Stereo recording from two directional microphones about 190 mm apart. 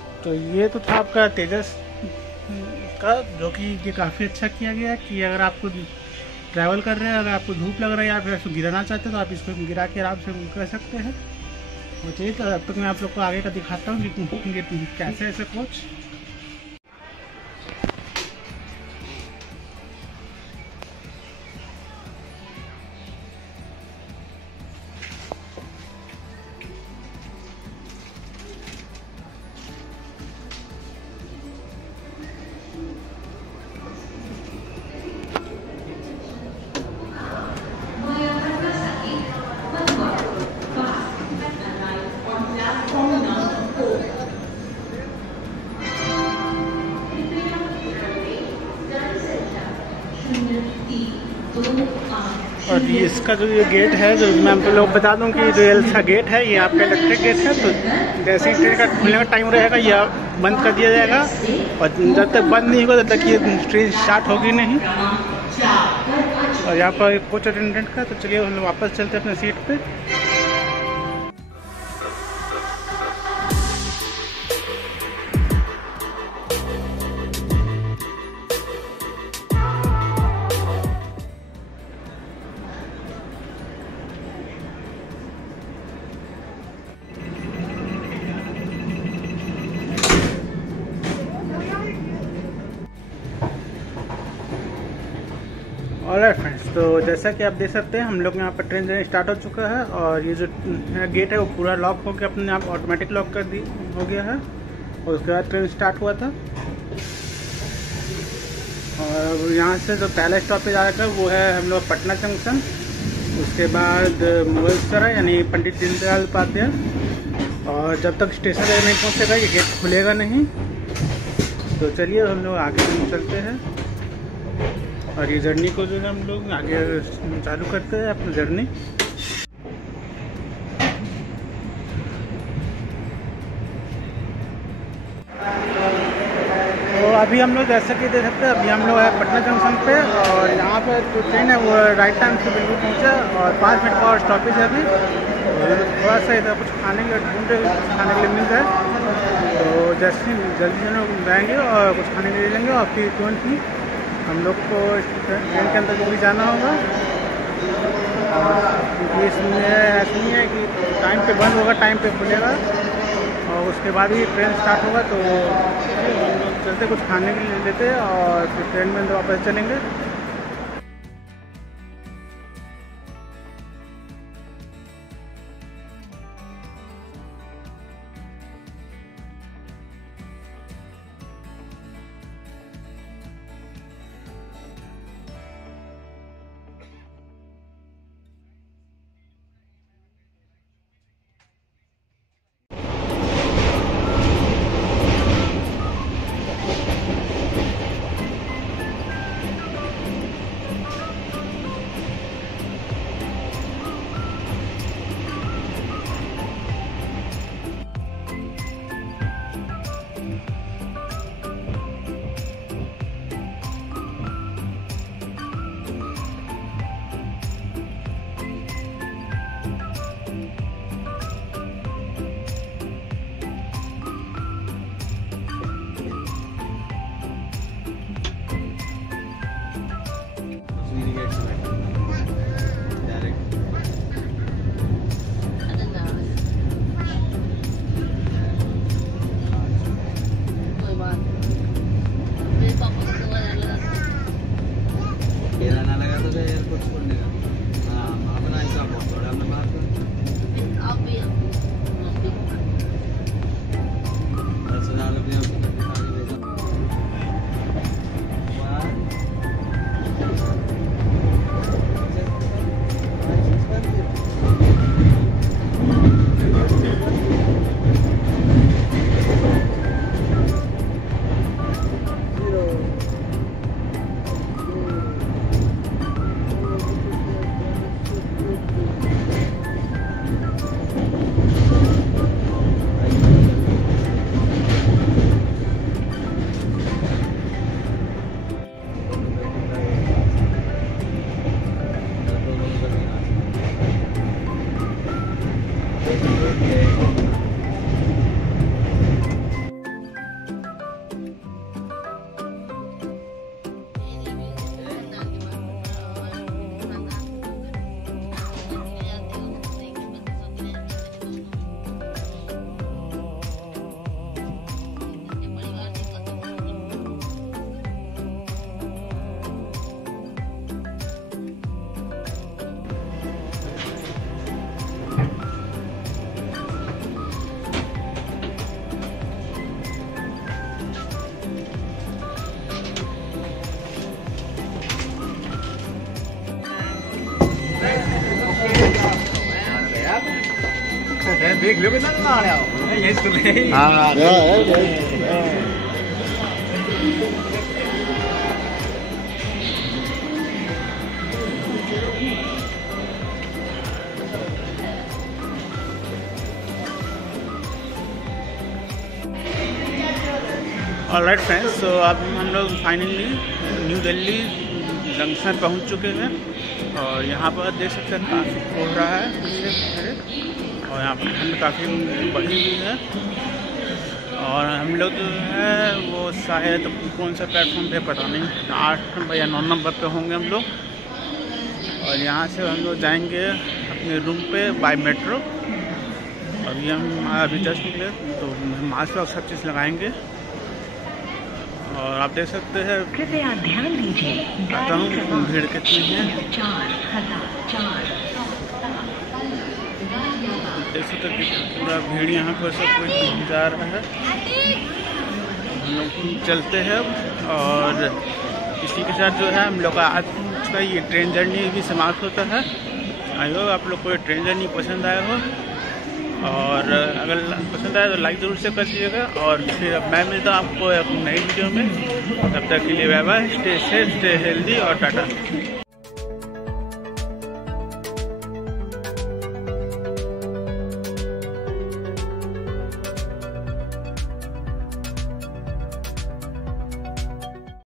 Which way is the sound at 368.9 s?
5° right (ahead or behind).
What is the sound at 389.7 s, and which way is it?
Speech, 5° left (ahead or behind).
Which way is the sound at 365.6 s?
5° left (ahead or behind).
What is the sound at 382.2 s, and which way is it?
Speech, 10° left (ahead or behind).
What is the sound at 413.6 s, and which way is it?
Speech, 10° left (ahead or behind).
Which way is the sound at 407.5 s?
5° left (ahead or behind).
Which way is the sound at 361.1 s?
Centre (ahead or behind).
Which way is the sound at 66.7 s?
5° left (ahead or behind).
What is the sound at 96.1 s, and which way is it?
Speech, 10° left (ahead or behind).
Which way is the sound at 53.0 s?
25° left (ahead or behind).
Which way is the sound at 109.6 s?
15° left (ahead or behind).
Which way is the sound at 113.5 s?
20° left (ahead or behind).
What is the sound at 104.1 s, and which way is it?
Speech, 15° left (ahead or behind).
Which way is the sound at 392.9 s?
15° left (ahead or behind).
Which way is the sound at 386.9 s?
Centre (ahead or behind).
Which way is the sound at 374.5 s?
5° left (ahead or behind).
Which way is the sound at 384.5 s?
5° left (ahead or behind).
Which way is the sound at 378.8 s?
Centre (ahead or behind).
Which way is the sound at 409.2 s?
10° left (ahead or behind).